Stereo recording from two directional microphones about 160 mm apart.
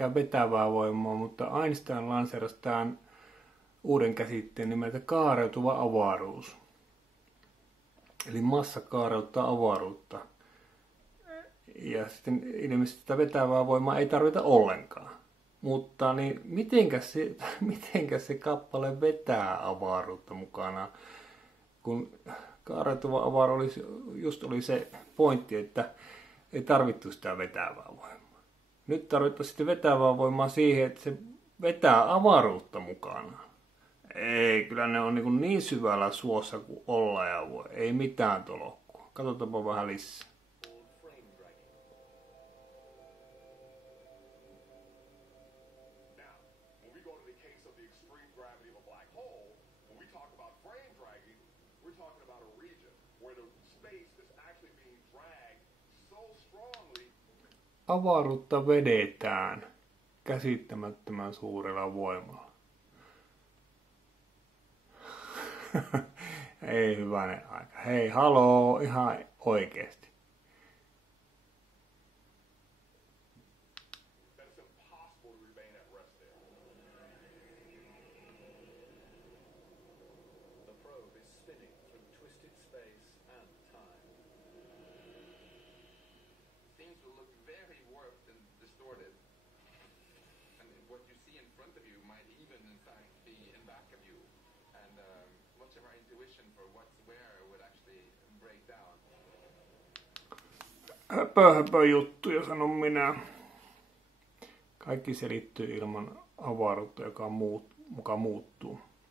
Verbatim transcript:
ja vetävää voimaa, mutta Einstein lanseerasi tämän uuden käsitteen nimeltä kaareutuva avaruus. Eli massa kaareuttaa avaruutta. Ja sitten ilmeisesti sitä vetävää voimaa ei tarvita ollenkaan. Mutta niin mitenkäs se, mitenkäs se kappale vetää avaruutta mukana? Kun kaareutuva avaruus just oli se pointti, että ei tarvittu sitä vetävää voimaa. Nyt tarvitaan sitten vetävää voimaa siihen, että se vetää avaruutta mukana. Ei, kyllä ne on niin, niin syvällä suossa kuin olla ja voi. Ei mitään tolokkua. Katsotaanpa vähän lisää. Avaruutta vedetään käsittämättömän suurella voimalla. Ei hyvänen aika. Hei, haloo, ihan oikeesti. Höpö, höpö juttuja, sanon minä. Kaikki selittyy ilman avaruutta, joka muut, muka muuttuu.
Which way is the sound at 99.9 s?
5° left (ahead or behind).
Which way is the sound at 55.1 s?
20° left (ahead or behind).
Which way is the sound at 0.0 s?
5° right (ahead or behind).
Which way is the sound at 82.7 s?
10° left (ahead or behind).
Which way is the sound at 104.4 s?
5° right (ahead or behind).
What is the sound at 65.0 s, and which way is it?
Snort, 5° right (ahead or behind).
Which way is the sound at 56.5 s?
15° left (ahead or behind).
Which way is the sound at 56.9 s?
5° left (ahead or behind).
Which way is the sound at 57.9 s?
5° right (ahead or behind).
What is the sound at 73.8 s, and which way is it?
Computer keyboard, 5° left (ahead or behind).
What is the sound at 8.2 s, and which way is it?
Speech, 5° right (ahead or behind).